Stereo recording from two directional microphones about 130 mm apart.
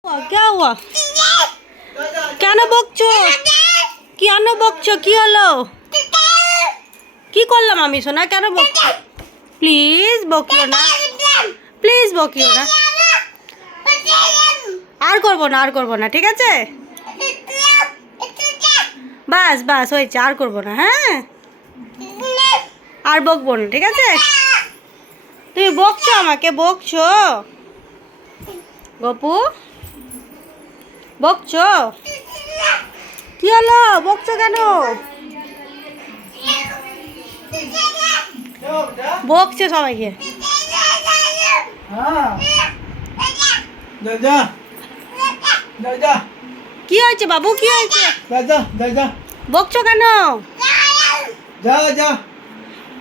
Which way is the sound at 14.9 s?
25° left (ahead or behind).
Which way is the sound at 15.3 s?
35° left (ahead or behind).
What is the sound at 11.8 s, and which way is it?
A woman's voice, 20° left (ahead or behind).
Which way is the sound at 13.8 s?
40° left (ahead or behind).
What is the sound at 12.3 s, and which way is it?
A woman's voice, 35° left (ahead or behind).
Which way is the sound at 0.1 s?
60° left (ahead or behind).